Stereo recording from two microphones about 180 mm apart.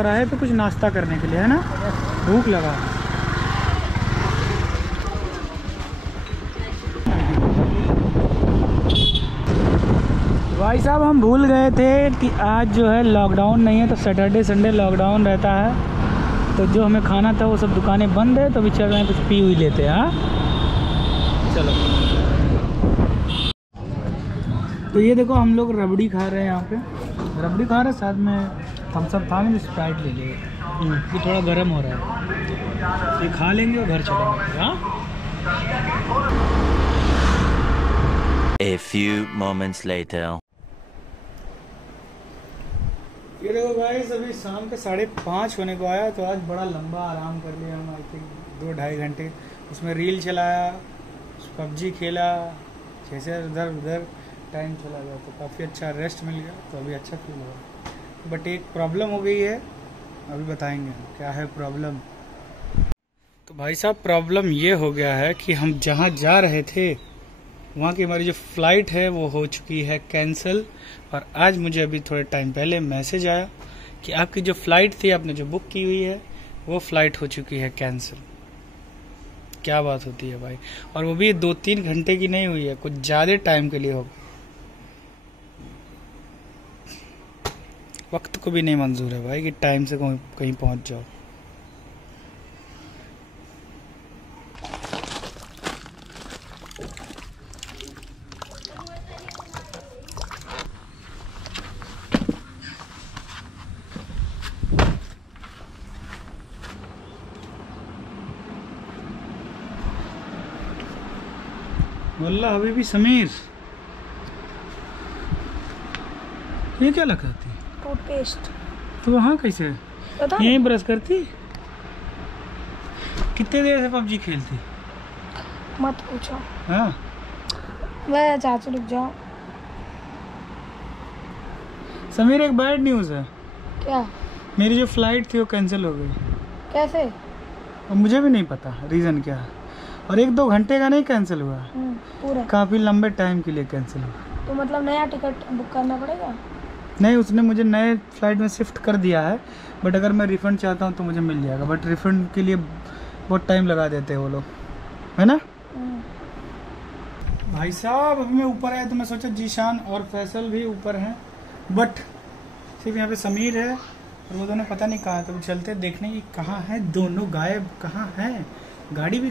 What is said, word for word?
है पे कुछ नाश्ता करने के लिए, है ना, भूख लगा। भाई साहब हम भूल गए थे कि आज जो है लॉकडाउन नहीं है, तो सैटरडे संडे लॉकडाउन रहता है, तो जो हमें खाना था वो सब दुकानें बंद है, तो अभी चल रहे हैं कुछ पी हुई लेते हैं। हाँ चलो, तो ये देखो हम लोग रबड़ी खा रहे हैं, यहाँ पे रबड़ी खा रहे हैं, साथ में थम्स अप था, स्प्राइट ले लिए, ये थोड़ा गर्म हो रहा है, ये खा लेंगे और घर चलेंगे। हाँ A few moments later. ये देखो भाई अभी शाम के साढ़े पाँच होने को आया, तो आज बड़ा लंबा आराम कर लिया हम, आई थिंक दो ढाई घंटे। उसमें रील चलाया, पबजी खेला, जैसे इधर उधर टाइम चला गया, तो काफ़ी अच्छा रेस्ट मिल गया, तो अभी अच्छा फील हो रहा। बट एक प्रॉब्लम हो गई है, अभी बताएंगे क्या है प्रॉब्लम। तो भाई साहब प्रॉब्लम ये हो गया है कि हम जहाँ जा रहे थे वहाँ की हमारी जो फ़्लाइट है वो हो चुकी है कैंसिल, और आज मुझे अभी थोड़े टाइम पहले मैसेज आया कि आपकी जो फ़्लाइट थी आपने जो बुक की हुई है वो फ़्लाइट हो चुकी है कैंसिल। क्या बात होती है भाई, और वो भी दो तीन घंटे की नहीं हुई है, कुछ ज़्यादा टाइम के लिए हो, वक्त को भी नहीं मंजूर है भाई कि टाइम से कहीं पहुंच जाओ। वल्लाह हबीबी समीर, ये क्या लगाती है? टूथपेस्ट। तो वहाँ कैसे यहीं ब्रश करती? कितने देर से पबजी खेलती? मत पूछो। हाँ वह चाचू रुक जाओ। समीर एक बैड न्यूज़ है। क्या? मेरी जो फ्लाइट थी वो कैंसिल हो गई। कैसे? और मुझे भी नहीं पता रीज़न क्या है, और एक दो घंटे का नहीं कैंसिल हुआ, पूरा काफ़ी लंबे टाइम के लिए कैंसिल हुआ। तो मतलब नया टिकट बुक करना पड़ेगा? नहीं, उसने मुझे नए फ्लाइट में शिफ्ट कर दिया है, बट अगर मैं रिफ़ंड चाहता हूँ तो मुझे मिल जाएगा, बट रिफ़ंड के लिए बहुत टाइम लगा देते हैं वो लोग, है ना। भाई साहब अभी मैं ऊपर आया तो मैं सोचा जीशान और फैसल भी ऊपर हैं, बट सिर्फ यहाँ पे समीर है और वो दोनों पता नहीं कहाँ है, तो चलते देखने की कहाँ है दोनों, गायब कहाँ हैं। गाड़ी भी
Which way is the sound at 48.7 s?
10° right (ahead or behind).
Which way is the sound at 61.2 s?
10° right (ahead or behind).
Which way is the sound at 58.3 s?
5° right (ahead or behind).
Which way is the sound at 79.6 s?
40° left (ahead or behind).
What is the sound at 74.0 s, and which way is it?
A man's voice, 30° left (ahead or behind).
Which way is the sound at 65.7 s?
50° left (ahead or behind).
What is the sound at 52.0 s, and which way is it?
Speech, 5° right (ahead or behind).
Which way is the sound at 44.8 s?
10° right (ahead or behind).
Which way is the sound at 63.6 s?
30° left (ahead or behind).